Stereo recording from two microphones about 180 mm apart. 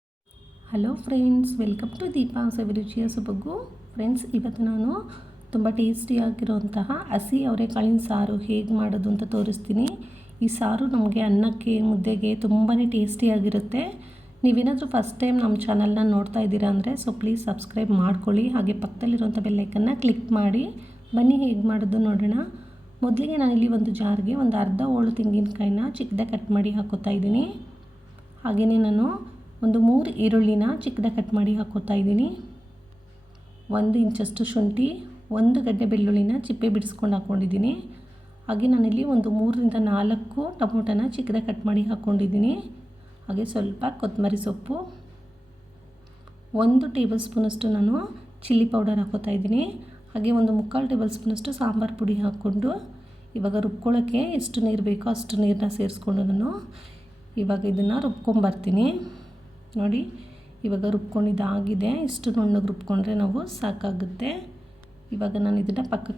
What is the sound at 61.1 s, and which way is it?
A woman's voice, centre (ahead or behind).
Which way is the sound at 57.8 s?
Centre (ahead or behind).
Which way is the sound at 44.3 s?
5° right (ahead or behind).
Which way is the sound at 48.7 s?
5° right (ahead or behind).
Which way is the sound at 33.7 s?
10° right (ahead or behind).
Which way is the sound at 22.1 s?
10° right (ahead or behind).